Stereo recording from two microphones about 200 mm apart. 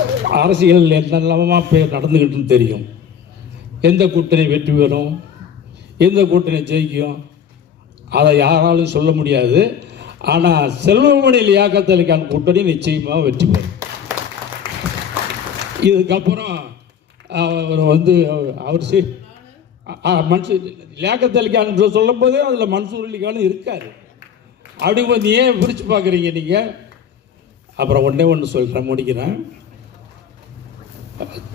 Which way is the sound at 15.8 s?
60° right (ahead or behind).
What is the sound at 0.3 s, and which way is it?
A man's voice, 55° right (ahead or behind).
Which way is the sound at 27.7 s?
60° right (ahead or behind).